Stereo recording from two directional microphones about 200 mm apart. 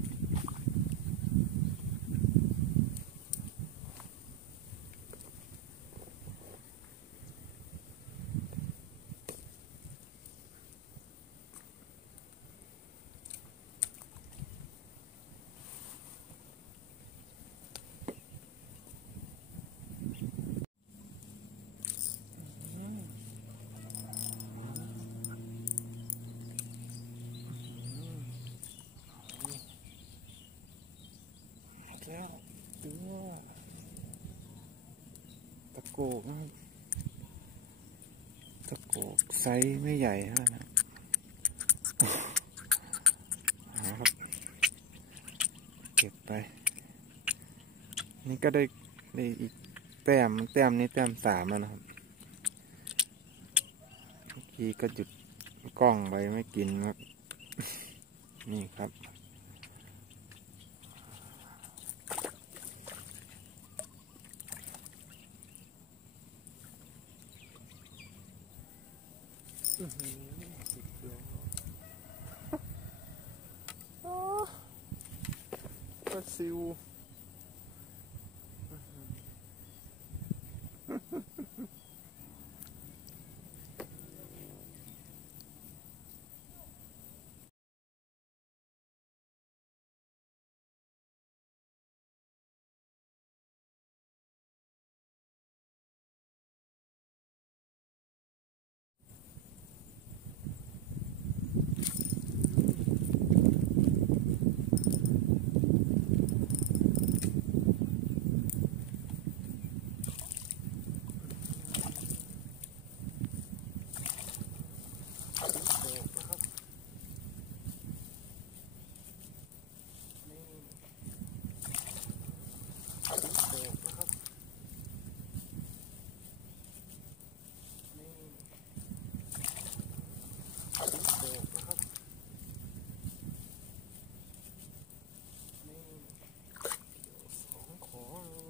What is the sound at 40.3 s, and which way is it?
Keys jangling, centre (ahead or behind).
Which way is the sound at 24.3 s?
35° right (ahead or behind).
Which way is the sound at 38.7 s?
45° right (ahead or behind).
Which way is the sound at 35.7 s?
45° right (ahead or behind).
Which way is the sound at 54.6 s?
50° right (ahead or behind).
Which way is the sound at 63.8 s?
10° right (ahead or behind).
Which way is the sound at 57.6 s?
50° right (ahead or behind).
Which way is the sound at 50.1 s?
50° right (ahead or behind).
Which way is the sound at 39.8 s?
45° right (ahead or behind).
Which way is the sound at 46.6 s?
5° right (ahead or behind).